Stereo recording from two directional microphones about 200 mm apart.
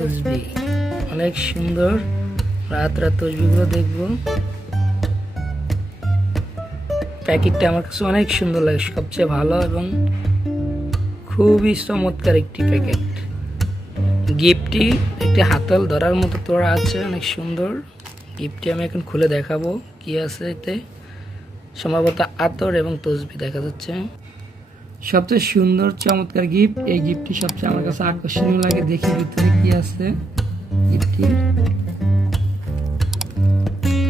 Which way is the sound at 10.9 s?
Centre (ahead or behind).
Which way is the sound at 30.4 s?
Centre (ahead or behind).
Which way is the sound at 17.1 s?
Centre (ahead or behind).